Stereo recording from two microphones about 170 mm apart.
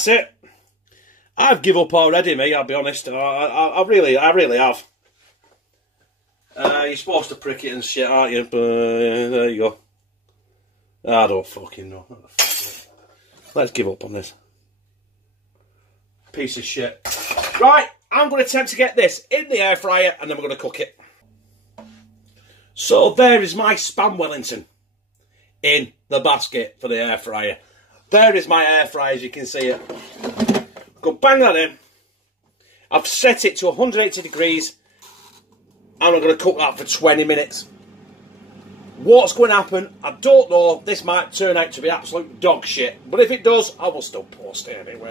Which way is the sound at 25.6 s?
40° left (ahead or behind).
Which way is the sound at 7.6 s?
60° left (ahead or behind).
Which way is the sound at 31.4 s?
50° left (ahead or behind).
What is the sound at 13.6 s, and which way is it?
Speech, 35° left (ahead or behind).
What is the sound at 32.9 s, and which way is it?
Speech, 45° left (ahead or behind).